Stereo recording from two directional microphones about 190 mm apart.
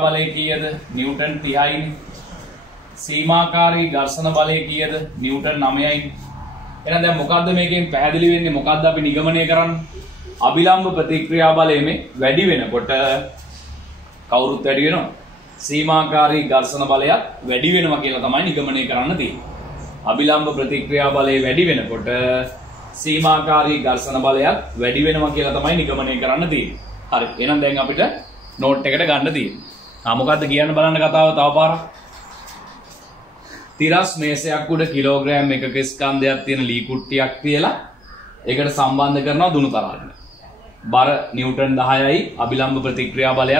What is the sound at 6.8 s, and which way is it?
Speech, 25° right (ahead or behind).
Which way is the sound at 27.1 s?
25° right (ahead or behind).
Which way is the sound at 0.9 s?
20° right (ahead or behind).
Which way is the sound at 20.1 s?
30° right (ahead or behind).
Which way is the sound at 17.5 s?
30° right (ahead or behind).